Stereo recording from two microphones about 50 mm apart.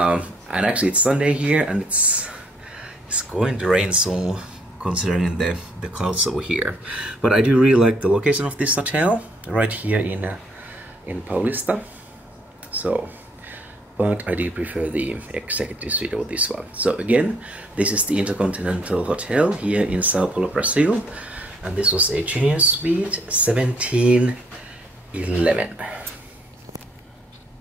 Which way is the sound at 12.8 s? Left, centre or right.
Right.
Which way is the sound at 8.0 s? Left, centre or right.
Right.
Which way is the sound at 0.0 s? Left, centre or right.
Centre.